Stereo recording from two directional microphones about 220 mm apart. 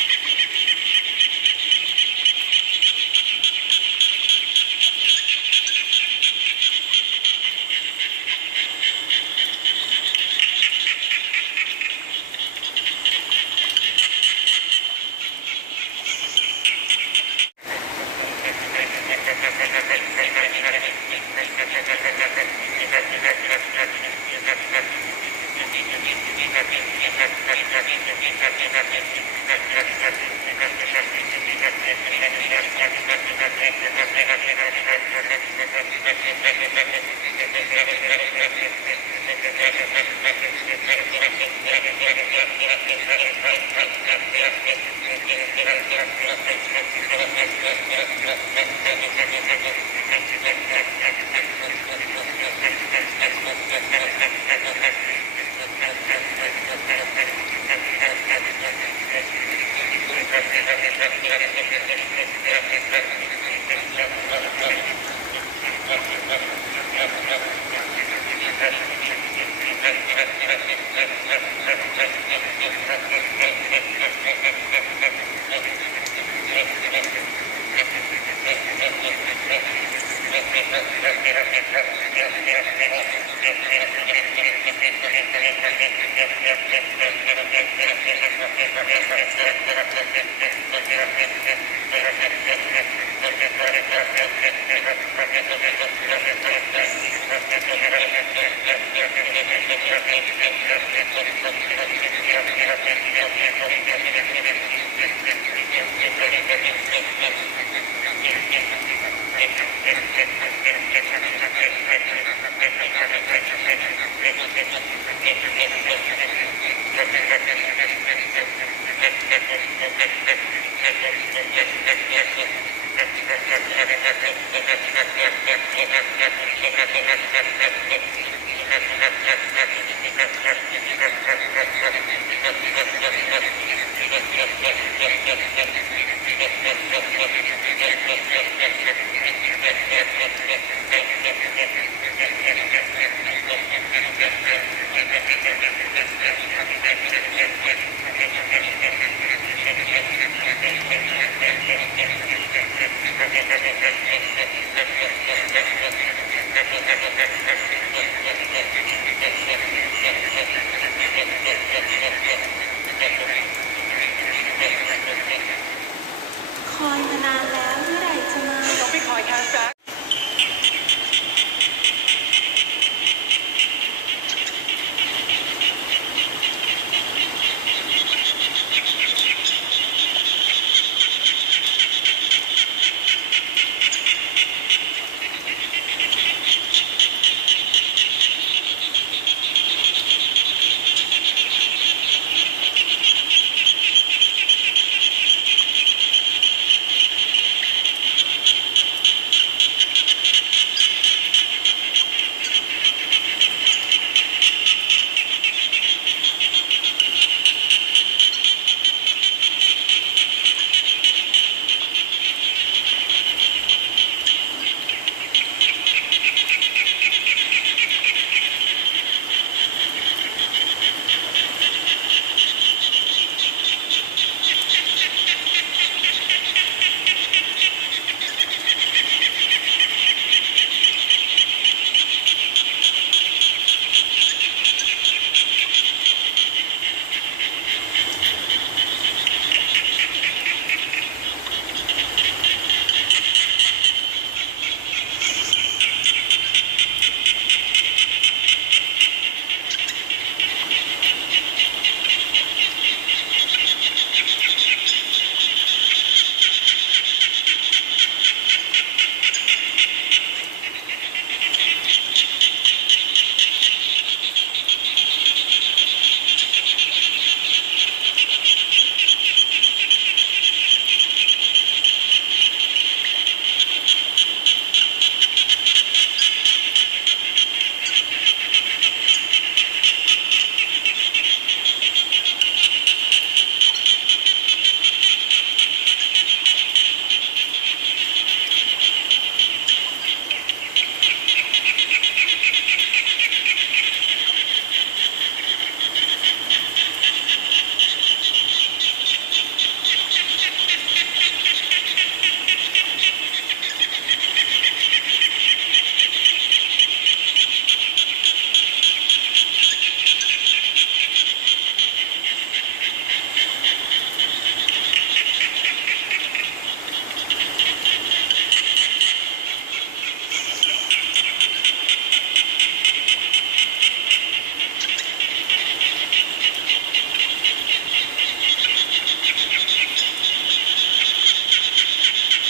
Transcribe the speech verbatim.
คอยมานานแล้วเมื่อไหร่จะมาต้องไปคอยทางซ้าย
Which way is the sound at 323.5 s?
45° right (ahead or behind).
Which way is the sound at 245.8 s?
45° right (ahead or behind).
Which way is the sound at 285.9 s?
45° right (ahead or behind).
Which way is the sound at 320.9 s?
45° right (ahead or behind).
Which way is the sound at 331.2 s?
45° right (ahead or behind).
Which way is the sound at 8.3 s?
45° right (ahead or behind).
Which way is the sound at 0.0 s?
45° right (ahead or behind).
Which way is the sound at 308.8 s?
45° right (ahead or behind).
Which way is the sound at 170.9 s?
50° right (ahead or behind).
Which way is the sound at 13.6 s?
45° right (ahead or behind).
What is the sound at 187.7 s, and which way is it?
Frog, 50° right (ahead or behind).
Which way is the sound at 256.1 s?
45° right (ahead or behind).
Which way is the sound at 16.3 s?
45° right (ahead or behind).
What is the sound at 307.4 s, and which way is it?
Cricket, 45° right (ahead or behind).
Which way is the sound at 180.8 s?
45° right (ahead or behind).